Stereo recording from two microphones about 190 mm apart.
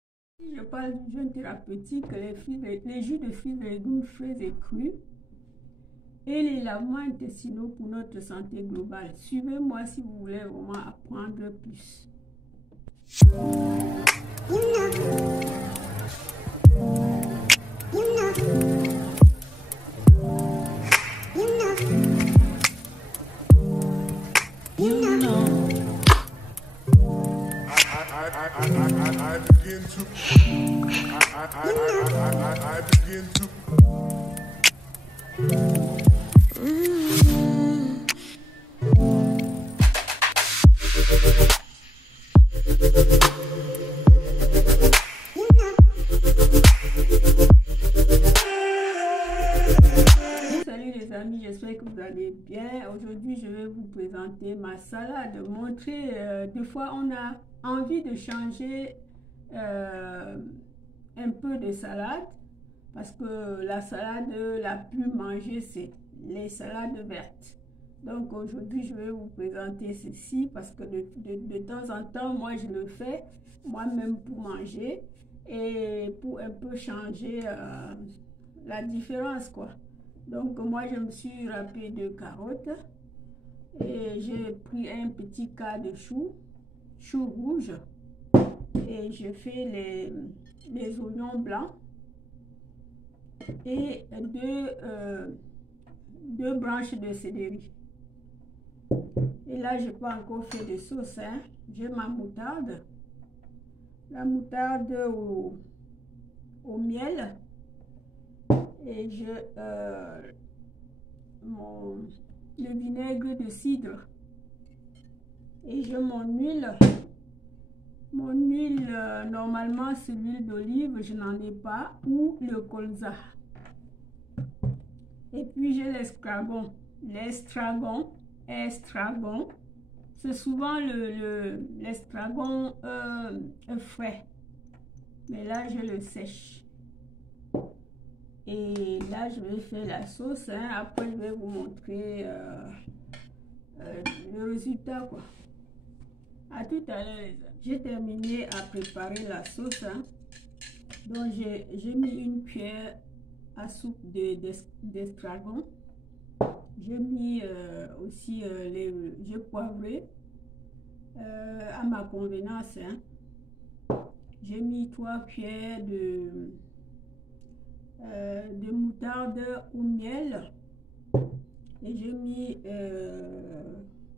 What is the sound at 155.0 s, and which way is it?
Speech, 10° left (ahead or behind).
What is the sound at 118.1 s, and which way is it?
Speech, 5° left (ahead or behind).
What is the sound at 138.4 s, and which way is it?
Speech, 15° left (ahead or behind).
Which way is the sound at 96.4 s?
10° left (ahead or behind).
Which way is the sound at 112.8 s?
10° left (ahead or behind).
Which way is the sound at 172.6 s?
5° left (ahead or behind).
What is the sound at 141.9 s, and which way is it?
Speech, 5° left (ahead or behind).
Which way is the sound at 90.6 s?
10° left (ahead or behind).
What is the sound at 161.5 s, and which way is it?
Speech, 10° left (ahead or behind).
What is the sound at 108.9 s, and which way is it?
Speech, 15° left (ahead or behind).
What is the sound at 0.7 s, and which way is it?
Speech, 10° left (ahead or behind).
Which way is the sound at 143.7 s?
5° left (ahead or behind).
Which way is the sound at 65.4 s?
10° left (ahead or behind).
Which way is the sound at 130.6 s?
10° left (ahead or behind).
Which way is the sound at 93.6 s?
10° left (ahead or behind).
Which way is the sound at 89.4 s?
5° left (ahead or behind).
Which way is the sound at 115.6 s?
15° left (ahead or behind).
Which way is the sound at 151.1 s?
10° left (ahead or behind).